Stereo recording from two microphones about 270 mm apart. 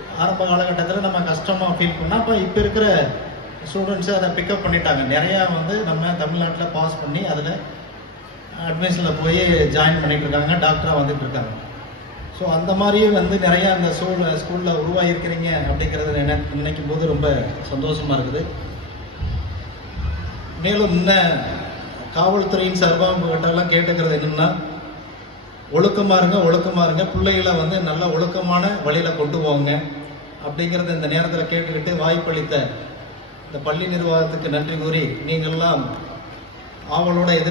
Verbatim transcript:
ஆரம்ப காலகட்டத்தில் நம்ம கஷ்டமாக ஃபீல் பண்ணால் அப்போ இப்போ இருக்கிற ஸ்டூடெண்ட்ஸு அதை பிக்கப் பண்ணிட்டாங்க. நிறையா வந்து நம்ம தமிழ்நாட்டில் பாஸ் பண்ணி அதில் அட்மிஷனில் போய் ஜாயின் பண்ணிகிட்டு இருக்காங்க, டாக்டராக வந்துட்டு இருக்காங்க. ஸோ அந்த மாதிரியே வந்து நிறையா அந்த ஸ்கூல் ஸ்கூலில் உருவாகிருக்கிறீங்க அப்படிங்கிறத நினை நினைக்கும் போது ரொம்ப சந்தோஷமாக இருக்குது. மேலும் இந்த காவல்துறையின் சார்பாக உங்கள்கிட்டலாம் கேட்டுக்கிறது என்னென்னா, ஒழுக்கமாக இருங்க ஒழுக்கமாக இருங்க பிள்ளைகளை வந்து நல்ல ஒழுக்கமான வழியில் கொண்டு போங்க அப்படிங்கிறத இந்த நேரத்தில் கேட்டுக்கிட்டு வாய்ப்பளித்த இந்த பள்ளி நிர்வாகத்துக்கு நன்றி கூறி நீங்கள்லாம் ஆவலோட எதிர்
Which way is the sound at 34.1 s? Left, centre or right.
Left.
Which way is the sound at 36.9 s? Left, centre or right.
Centre.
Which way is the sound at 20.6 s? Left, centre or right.
Left.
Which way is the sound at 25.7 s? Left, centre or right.
Left.